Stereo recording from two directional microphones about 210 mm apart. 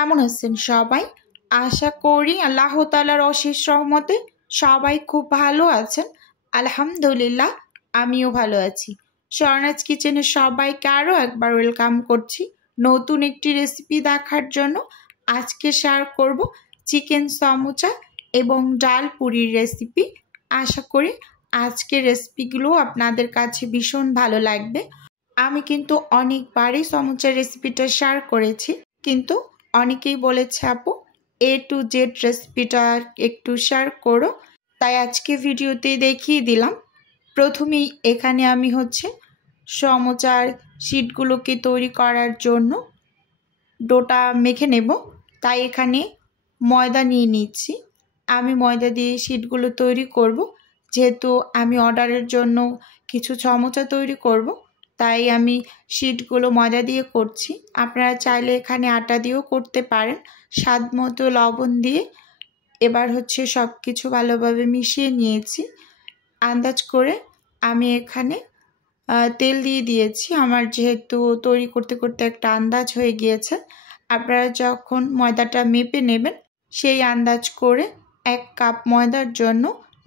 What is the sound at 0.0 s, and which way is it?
Speech, 40° left (ahead or behind).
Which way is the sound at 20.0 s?
40° left (ahead or behind).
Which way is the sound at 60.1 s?
40° left (ahead or behind).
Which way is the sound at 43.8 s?
35° left (ahead or behind).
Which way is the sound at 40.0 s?
40° left (ahead or behind).